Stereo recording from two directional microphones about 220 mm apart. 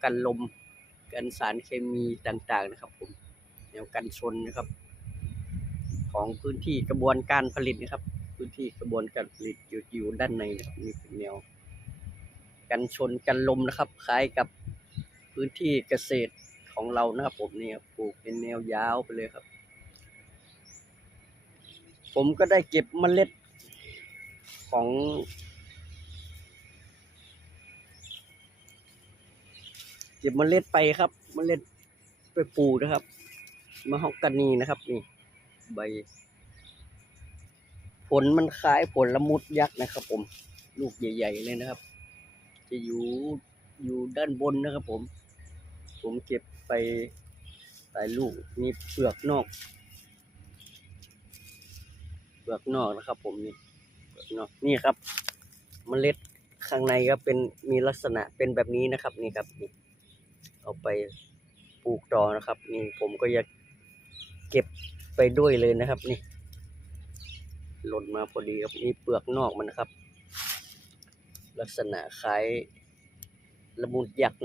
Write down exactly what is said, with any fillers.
กันลมกันสารเคมีต่างๆนะครับผมแนวกันชนนะครับของพื้นที่กระบวนการผลิตนะครับพื้นที่กระบวนการผลิตอยู่อยู่ด้านในนะครับนี่เป็นแนวกันชนกันลมนะครับคล้ายกับพื้นที่เกษตรของเรานะครับผมนี่ปลูกเป็นแนวยาวไปเลยครับผมก็ได้เก็บเมล็ดของเก็บเมล็ดไปครับเมล็ดไปปลูกนะครับมะฮอกกานีนะครับนี่ใบผลมันคล้ายผลละมุดยักษ์นะครับผมลูกใหญ่ๆเลยนะครับจะอยู่อยู่ด้านบนนะครับผมผมเก็บไปหลายลูกมีเปลือกนอกเปลือกนอกนะครับผมนี่เปลือกนอกนี่ครับเมล็ดข้างในก็เป็นมีลักษณะเป็นแบบนี้นะครับนี่ครับนี่เอาไปปลูกต่อนะครับนี่ผมก็อยากเก็บไปด้วยเลยนะครับนี่หล่นมาพอดีครับนี่เปลือกนอกมันนะครับลักษณะคล้ายละมุดยักษ์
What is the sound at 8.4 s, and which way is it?
Speech, 15° right (ahead or behind).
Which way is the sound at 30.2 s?
20° right (ahead or behind).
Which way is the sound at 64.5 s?
10° right (ahead or behind).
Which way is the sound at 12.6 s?
5° right (ahead or behind).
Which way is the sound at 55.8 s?
5° right (ahead or behind).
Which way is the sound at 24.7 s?
25° right (ahead or behind).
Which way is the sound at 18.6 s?
10° right (ahead or behind).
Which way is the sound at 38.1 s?
Centre (ahead or behind).